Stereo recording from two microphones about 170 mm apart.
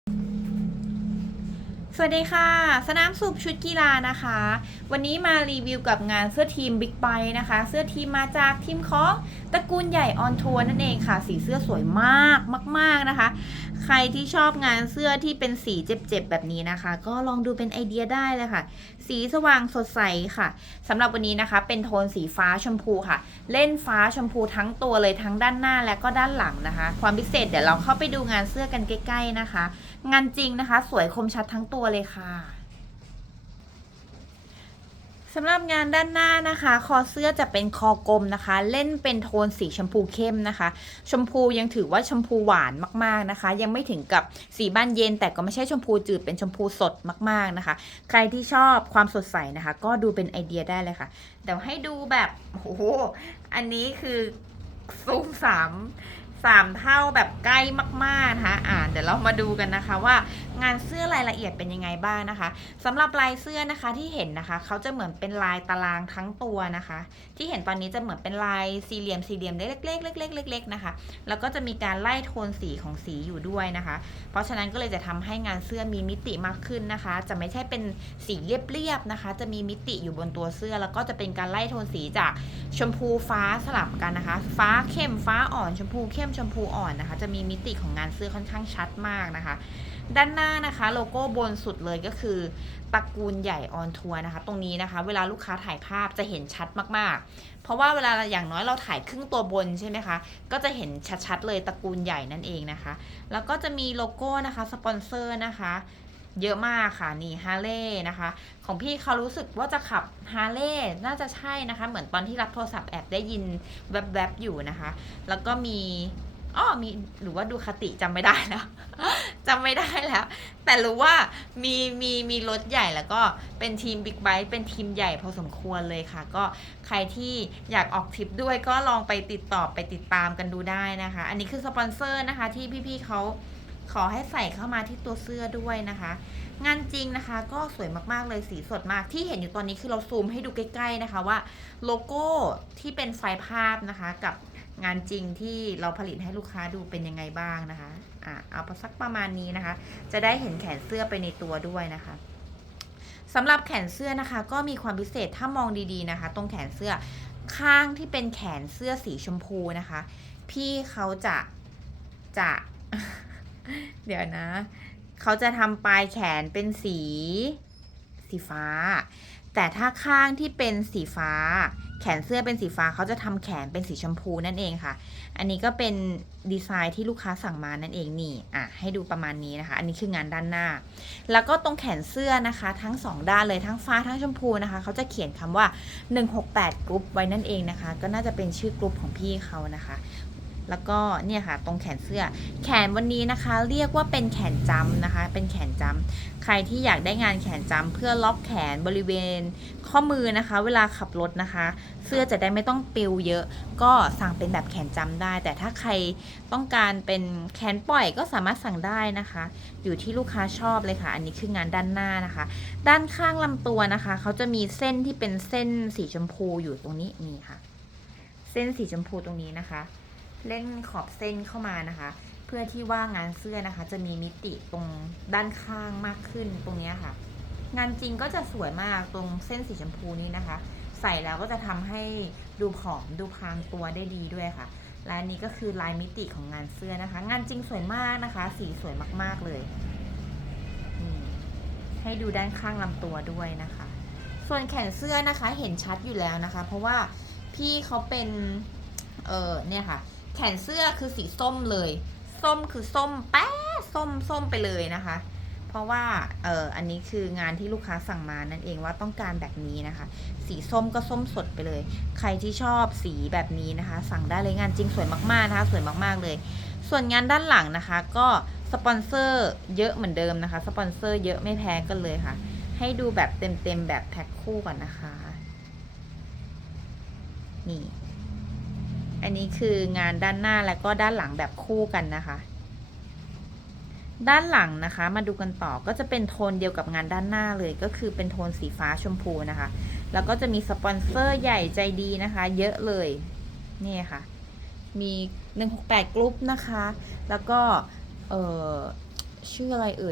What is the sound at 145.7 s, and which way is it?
A woman's voice, centre (ahead or behind).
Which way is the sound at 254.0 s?
Centre (ahead or behind).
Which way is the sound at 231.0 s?
15° left (ahead or behind).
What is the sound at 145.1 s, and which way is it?
A woman's voice, 60° right (ahead or behind).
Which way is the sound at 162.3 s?
Centre (ahead or behind).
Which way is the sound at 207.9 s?
Centre (ahead or behind).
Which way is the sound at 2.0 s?
5° right (ahead or behind).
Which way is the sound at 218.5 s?
10° left (ahead or behind).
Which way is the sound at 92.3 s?
5° right (ahead or behind).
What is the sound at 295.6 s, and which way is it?
A woman's voice, 40° right (ahead or behind).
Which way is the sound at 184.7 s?
Centre (ahead or behind).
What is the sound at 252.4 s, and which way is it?
A woman's voice, 5° left (ahead or behind).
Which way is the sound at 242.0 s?
10° left (ahead or behind).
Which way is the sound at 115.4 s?
Centre (ahead or behind).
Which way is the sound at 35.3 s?
5° left (ahead or behind).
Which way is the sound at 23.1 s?
5° right (ahead or behind).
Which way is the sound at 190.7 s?
Centre (ahead or behind).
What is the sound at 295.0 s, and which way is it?
Speech, 25° right (ahead or behind).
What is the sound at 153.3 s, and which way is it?
A woman's voice, centre (ahead or behind).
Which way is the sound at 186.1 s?
15° right (ahead or behind).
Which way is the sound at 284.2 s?
10° right (ahead or behind).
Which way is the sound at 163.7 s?
Centre (ahead or behind).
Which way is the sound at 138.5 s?
Centre (ahead or behind).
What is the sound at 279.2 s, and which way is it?
A woman's voice, 15° right (ahead or behind).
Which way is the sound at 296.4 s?
20° right (ahead or behind).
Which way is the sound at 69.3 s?
Centre (ahead or behind).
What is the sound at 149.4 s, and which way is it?
A woman's voice, 10° right (ahead or behind).